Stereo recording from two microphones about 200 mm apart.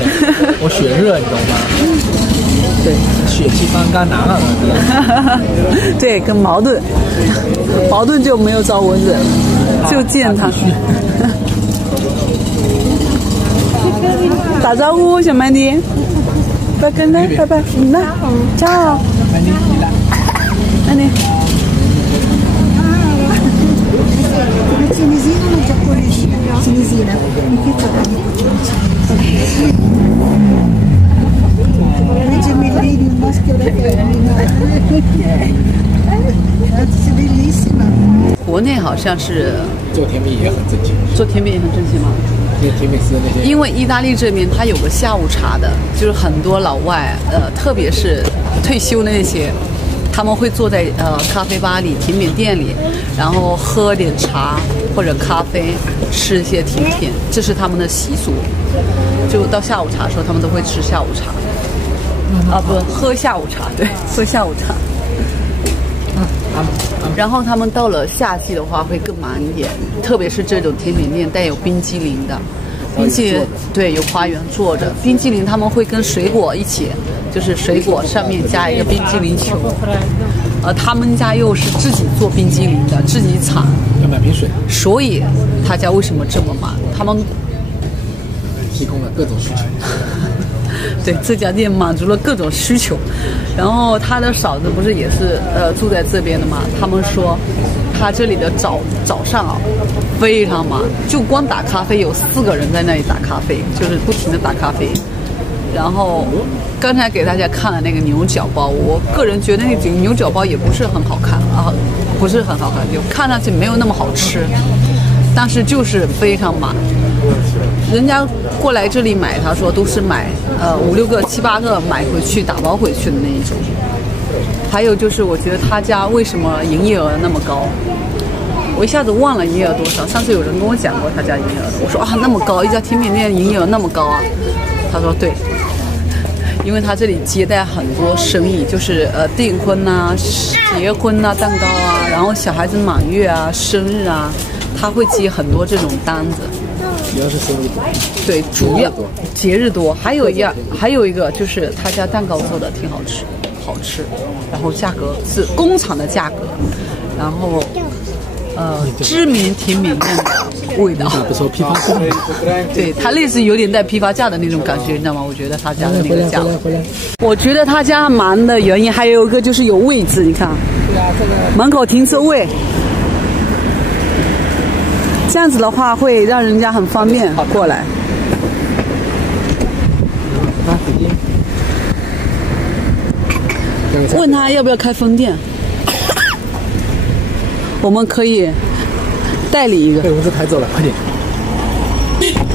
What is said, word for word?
我血热，你懂吗？对，血气方刚，男儿的。对，跟矛盾，矛盾就没有招蚊子，就健康。打招呼，小曼妮。拜跟呢，拜拜，你呢？加好。曼妮，你来。曼妮。国内好像是做甜品也很挣钱，做甜品也很挣钱吗？甜品是那些，因为意大利这边它有个下午茶的，就是很多老外，呃，特别是退休的那些，他们会坐在呃咖啡吧里、甜品店里，然后喝点茶或者咖啡，吃一些甜点，这是他们的习俗。就到下午茶的时候，他们都会吃下午茶。啊，不，喝下午茶，对，喝下午茶。然后他们到了夏季的话会更忙一点，特别是这种甜品店带有冰激凌的，冰淇淋对有花园坐着，冰激凌他们会跟水果一起，就是水果上面加一个冰激凌球。呃，他们家又是自己做冰激凌的，自己产，要买瓶水，所以他家为什么这么忙？他们提供了各种需求。对，这家店满足了各种需求。然后他的嫂子不是也是呃住在这边的嘛？他们说他这里的早早上啊非常忙，就光打咖啡有四个人在那里打咖啡，就是不停的打咖啡。然后刚才给大家看了那个牛角包，我个人觉得那个牛角包也不是很好看啊，不是很好看，就看上去没有那么好吃，但是就是非常忙。人家过来这里买，他说都是买呃五六个、七八个买回去打包回去的那一种。还有就是，我觉得他家为什么营业额那么高？我一下子忘了营业额多少。上次有人跟我讲过他家营业额，我说啊那么高，一家甜品店营业额那么高啊？他说对，因为他这里接待很多生意，就是呃订婚呐、结婚呐、蛋糕啊，然后小孩子满月啊、生日啊，他会接很多这种单子。主要是生日多，对，主要节日多。还有一样，还有一个就是他家蛋糕做的挺好吃，好吃，然后价格是工厂的价格，然后呃知名甜品店的味道。不说批发价，对，它类似有点带批发价的那种感觉，你知道吗？我觉得他家的那个价，我觉得他家忙的原因还有一个就是有位置，你看，门口停车位。这样子的话会让人家很方便过来。问他要不要开分店，我们可以代理一个。被蚊子抬走了，快点。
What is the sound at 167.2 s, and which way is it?
Speech, 10° right (ahead or behind).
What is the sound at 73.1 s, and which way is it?
Speech, centre (ahead or behind).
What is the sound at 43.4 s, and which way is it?
Speech, centre (ahead or behind).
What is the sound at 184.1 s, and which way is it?
A woman's voice, 35° right (ahead or behind).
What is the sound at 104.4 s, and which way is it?
Speech, centre (ahead or behind).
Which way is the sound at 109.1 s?
Centre (ahead or behind).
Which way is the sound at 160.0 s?
15° right (ahead or behind).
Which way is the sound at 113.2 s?
Centre (ahead or behind).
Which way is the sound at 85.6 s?
Centre (ahead or behind).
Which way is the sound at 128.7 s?
Centre (ahead or behind).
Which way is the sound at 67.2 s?
10° left (ahead or behind).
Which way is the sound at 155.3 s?
5° left (ahead or behind).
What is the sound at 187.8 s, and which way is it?
Speech, 20° right (ahead or behind).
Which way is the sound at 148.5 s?
5° left (ahead or behind).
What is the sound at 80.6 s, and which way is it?
Speech, centre (ahead or behind).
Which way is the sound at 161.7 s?
15° right (ahead or behind).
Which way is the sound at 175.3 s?
15° right (ahead or behind).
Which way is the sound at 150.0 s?
5° left (ahead or behind).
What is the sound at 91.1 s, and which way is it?
Speech, centre (ahead or behind).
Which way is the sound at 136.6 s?
Centre (ahead or behind).